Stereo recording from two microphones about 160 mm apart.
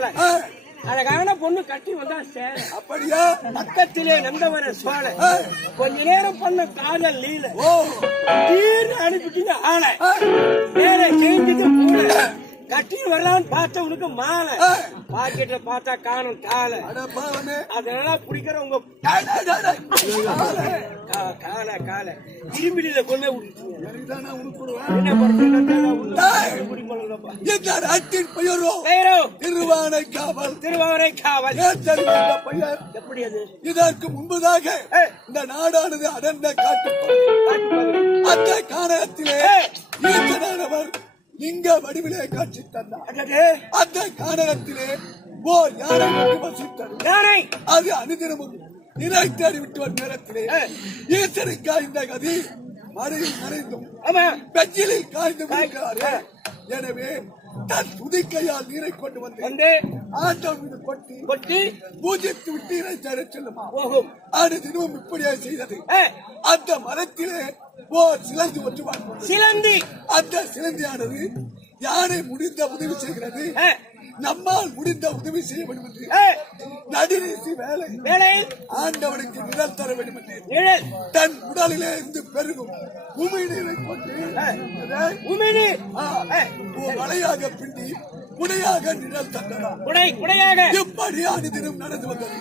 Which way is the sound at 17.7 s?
20° left (ahead or behind).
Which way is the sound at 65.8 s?
20° left (ahead or behind).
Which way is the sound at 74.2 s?
5° left (ahead or behind).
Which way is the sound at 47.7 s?
5° left (ahead or behind).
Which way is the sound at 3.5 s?
25° left (ahead or behind).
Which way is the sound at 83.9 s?
70° left (ahead or behind).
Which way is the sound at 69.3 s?
20° left (ahead or behind).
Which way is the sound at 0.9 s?
25° left (ahead or behind).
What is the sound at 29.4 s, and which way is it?
Speech, centre (ahead or behind).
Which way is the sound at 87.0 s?
5° left (ahead or behind).